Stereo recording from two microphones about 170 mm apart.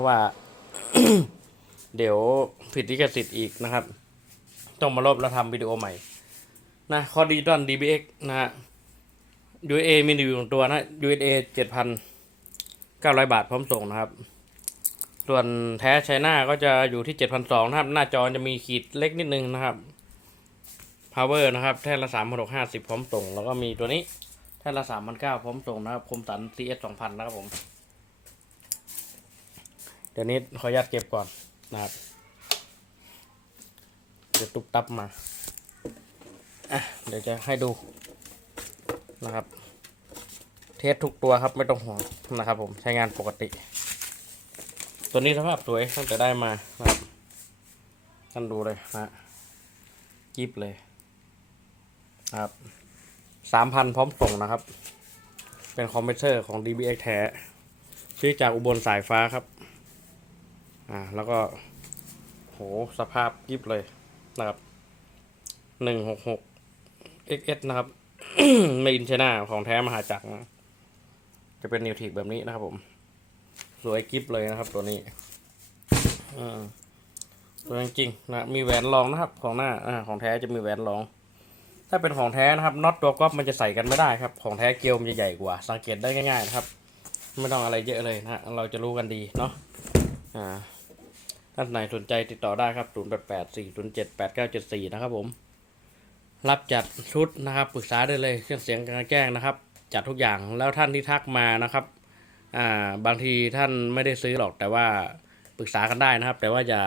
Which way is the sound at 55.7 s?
25° right (ahead or behind).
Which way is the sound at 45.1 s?
35° right (ahead or behind).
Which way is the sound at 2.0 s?
10° right (ahead or behind).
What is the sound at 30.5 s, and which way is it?
Speech, 10° left (ahead or behind).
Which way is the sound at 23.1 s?
15° left (ahead or behind).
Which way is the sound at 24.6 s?
10° left (ahead or behind).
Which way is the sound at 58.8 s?
10° right (ahead or behind).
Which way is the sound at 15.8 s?
Centre (ahead or behind).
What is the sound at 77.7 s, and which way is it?
Speech, 20° right (ahead or behind).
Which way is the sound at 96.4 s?
25° right (ahead or behind).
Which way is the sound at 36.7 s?
25° right (ahead or behind).